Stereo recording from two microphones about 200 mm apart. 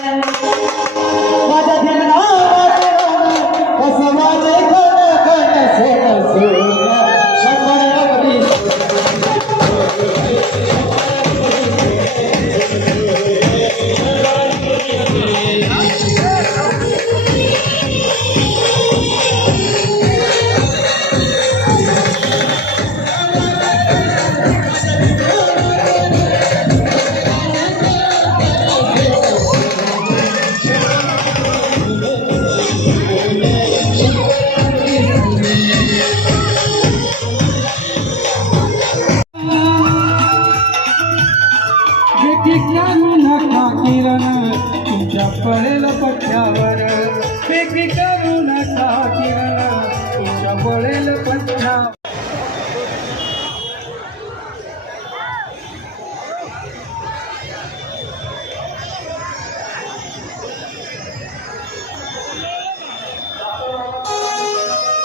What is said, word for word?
पडेल पथ्यावर बेकी करू नका किरण तुमच्या पडेल पथ्यावर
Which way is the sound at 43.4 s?
25° right (ahead or behind).